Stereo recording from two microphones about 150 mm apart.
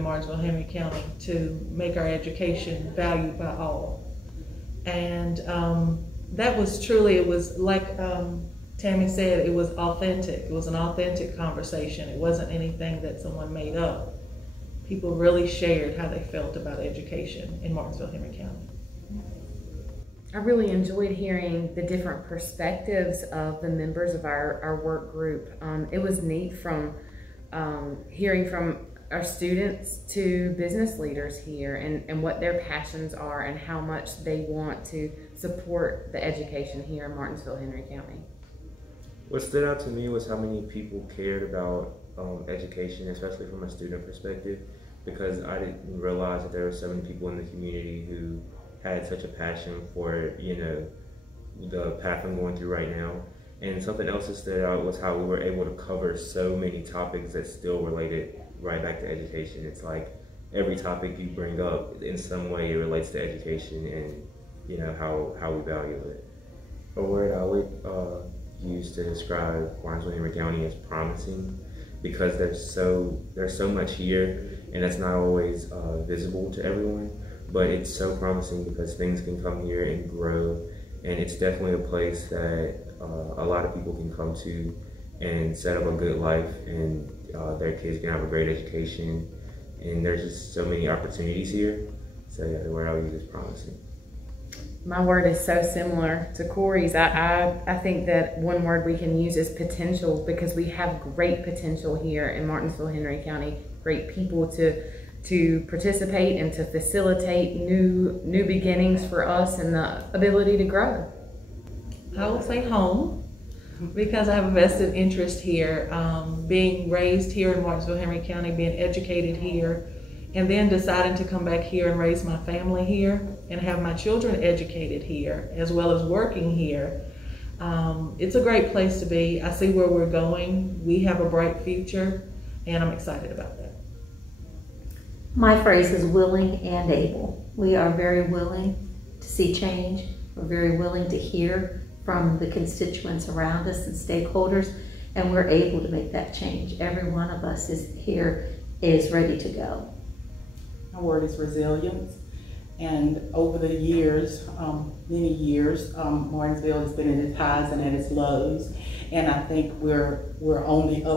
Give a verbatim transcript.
Martinsville, Henry County, to make our education valued by all. And um, that was truly, it was like um, Tammy said, it was authentic. It was an authentic conversation. It wasn't anything that someone made up. People really shared how they felt about education in Martinsville, Henry County. I really enjoyed hearing the different perspectives of the members of our, our work group. Um, it was neat from um, hearing from our students to business leaders here and, and what their passions are and how much they want to support the education here in Martinsville, Henry County. What stood out to me was how many people cared about um, education, especially from a student perspective, because I didn't realize that there were so many people in the community who had such a passion for, you know, the path I'm going through right now. And something else that stood out was how we were able to cover so many topics that still related right back to education. It's like every topic you bring up, in some way it relates to education and, you know, how, how we value it. A word I would uh, use to describe Martinsville, Henry County is promising, because there's so, there's so much here, and that's not always uh, visible to everyone. But it's so promising because things can come here and grow, and it's definitely a place that uh, a lot of people can come to and set up a good life, and uh, their kids can have a great education, and there's just so many opportunities here. So yeah, the word I would use is promising. My word is so similar to Corey's. I, I, I think that one word we can use is potential, because we have great potential here in Martinsville, Henry County, great people to to participate and to facilitate new new beginnings for us and the ability to grow. I would say home, because I have a vested interest here, um, being raised here in Martinsville, Henry County, being educated here, and then deciding to come back here and raise my family here and have my children educated here as well as working here. Um, it's a great place to be. I see where we're going. We have a bright future, and I'm excited about that. My phrase is willing and able. We are very willing to see change. We're very willing to hear from the constituents around us and stakeholders, and we're able to make that change. Every one of us is here is ready to go. My word is resilience. And over the years, um, many years, um, Martinsville has been at its highs and at its lows. And I think we're, we're on the up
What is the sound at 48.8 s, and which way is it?
Speech, 25° right (ahead or behind).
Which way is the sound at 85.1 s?
25° right (ahead or behind).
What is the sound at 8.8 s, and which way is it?
Speech, 5° left (ahead or behind).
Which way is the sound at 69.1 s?
25° right (ahead or behind).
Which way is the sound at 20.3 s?
10° right (ahead or behind).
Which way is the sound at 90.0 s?
25° right (ahead or behind).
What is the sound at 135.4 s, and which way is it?
A woman's voice, 20° left (ahead or behind).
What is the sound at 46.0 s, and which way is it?
Speech, 25° right (ahead or behind).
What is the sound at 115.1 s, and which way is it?
A woman's voice, 5° left (ahead or behind).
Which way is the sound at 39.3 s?
25° right (ahead or behind).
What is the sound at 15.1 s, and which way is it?
Speech, 5° left (ahead or behind).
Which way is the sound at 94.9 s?
10° right (ahead or behind).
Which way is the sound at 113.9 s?
5° left (ahead or behind).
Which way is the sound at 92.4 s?
25° right (ahead or behind).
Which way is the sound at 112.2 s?
5° left (ahead or behind).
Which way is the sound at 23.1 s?
10° right (ahead or behind).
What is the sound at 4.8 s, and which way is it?
Speech, 5° left (ahead or behind).